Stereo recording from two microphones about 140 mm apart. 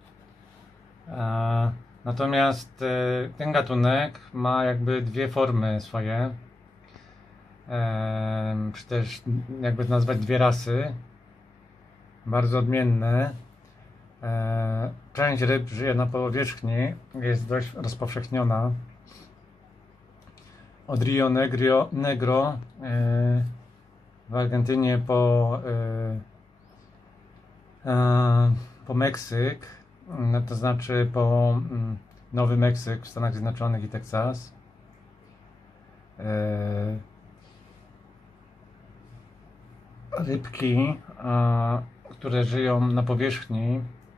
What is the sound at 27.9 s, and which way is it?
Speech, 20° left (ahead or behind).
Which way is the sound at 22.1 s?
25° left (ahead or behind).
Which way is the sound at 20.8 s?
25° left (ahead or behind).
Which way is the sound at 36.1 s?
20° left (ahead or behind).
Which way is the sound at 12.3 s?
15° left (ahead or behind).